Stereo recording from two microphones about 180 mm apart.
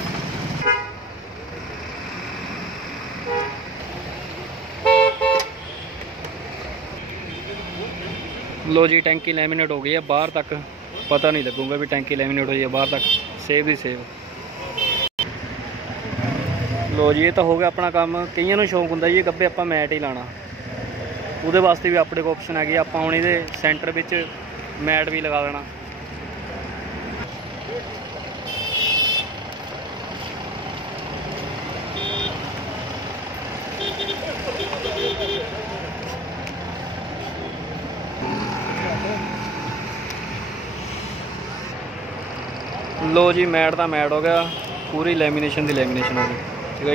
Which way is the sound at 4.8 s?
5° left (ahead or behind).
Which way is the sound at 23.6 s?
15° right (ahead or behind).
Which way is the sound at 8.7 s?
30° right (ahead or behind).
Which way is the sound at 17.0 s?
15° right (ahead or behind).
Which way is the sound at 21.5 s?
15° right (ahead or behind).